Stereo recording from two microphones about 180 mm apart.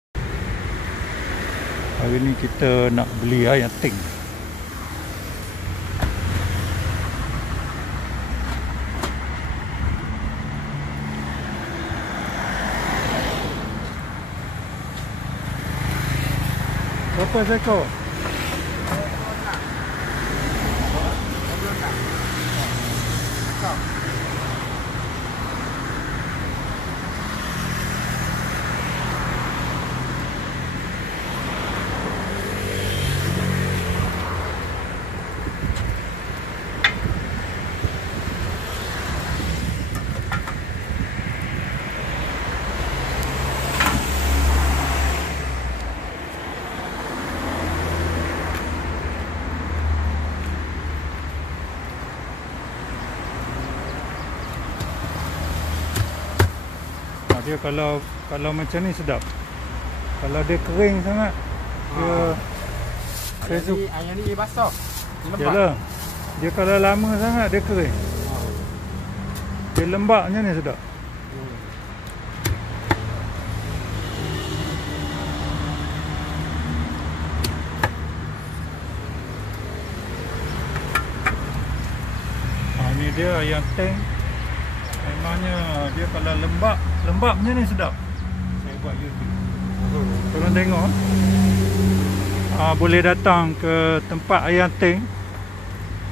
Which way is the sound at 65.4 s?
10° right (ahead or behind).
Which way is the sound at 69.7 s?
10° right (ahead or behind).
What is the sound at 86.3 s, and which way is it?
Speech, 10° left (ahead or behind).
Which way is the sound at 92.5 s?
5° right (ahead or behind).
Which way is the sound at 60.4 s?
15° right (ahead or behind).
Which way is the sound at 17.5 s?
20° right (ahead or behind).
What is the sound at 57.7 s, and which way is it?
Speech, 10° right (ahead or behind).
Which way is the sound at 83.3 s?
5° left (ahead or behind).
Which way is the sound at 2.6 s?
15° left (ahead or behind).